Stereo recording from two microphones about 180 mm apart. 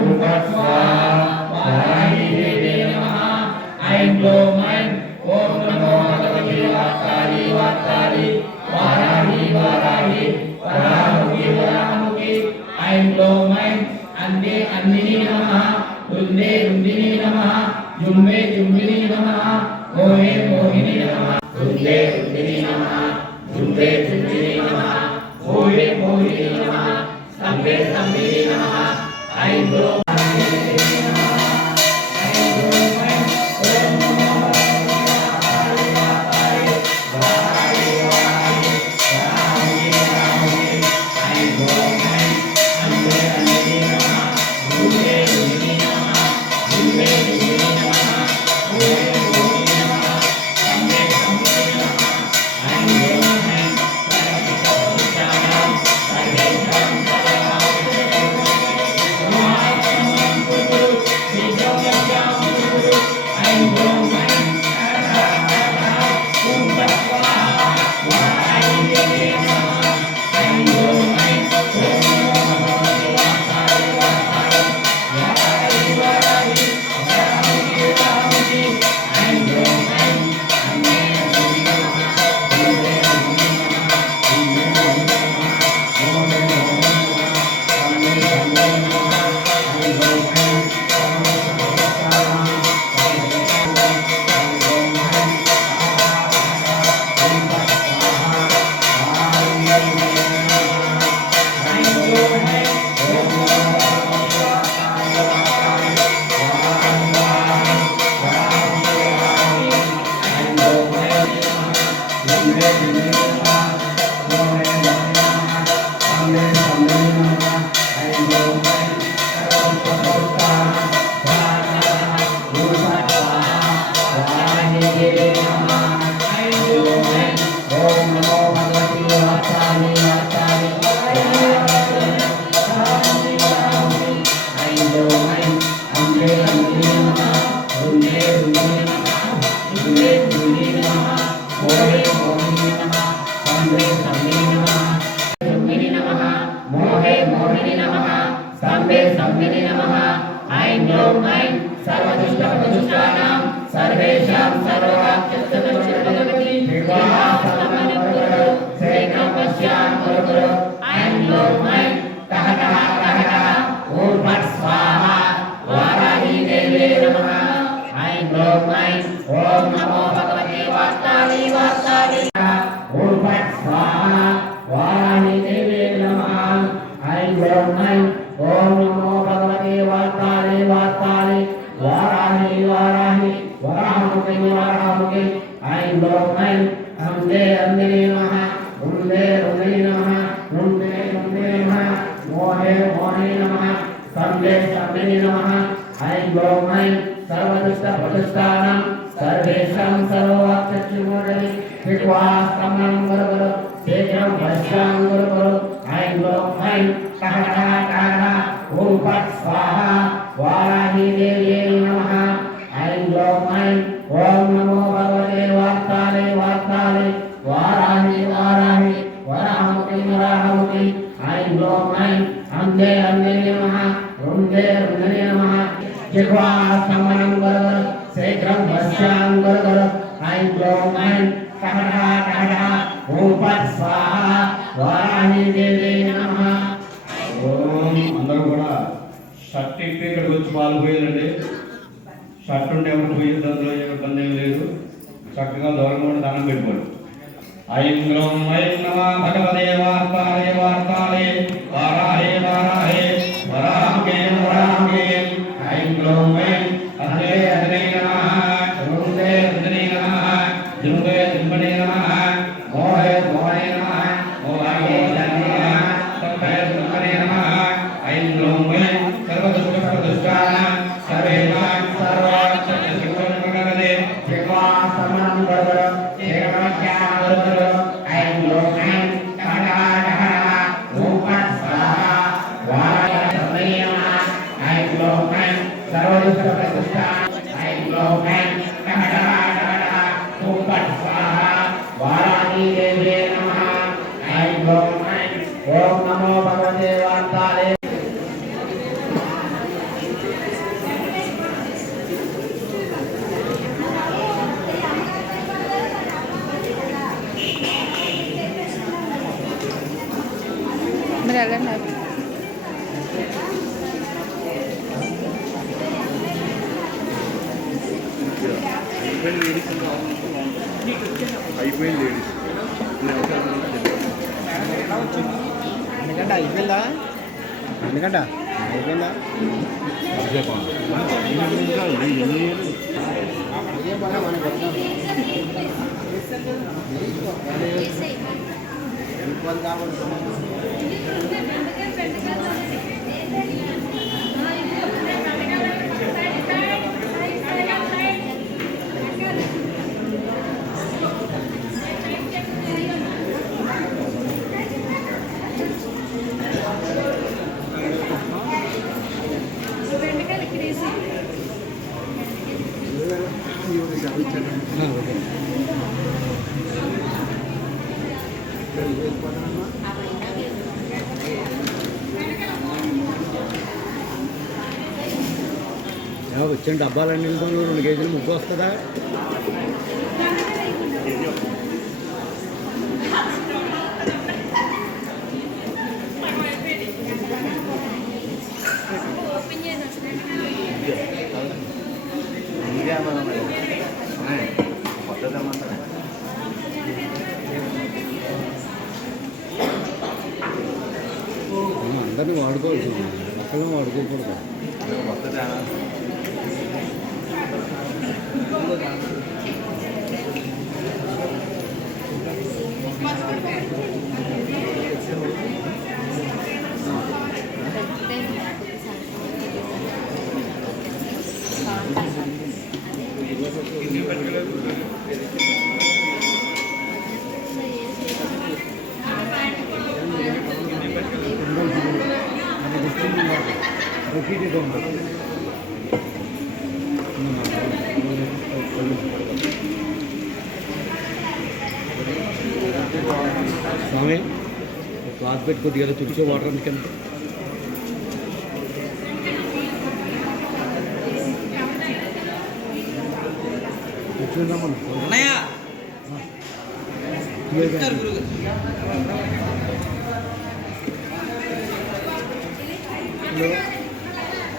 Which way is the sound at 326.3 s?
30° left (ahead or behind).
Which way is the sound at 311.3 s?
25° right (ahead or behind).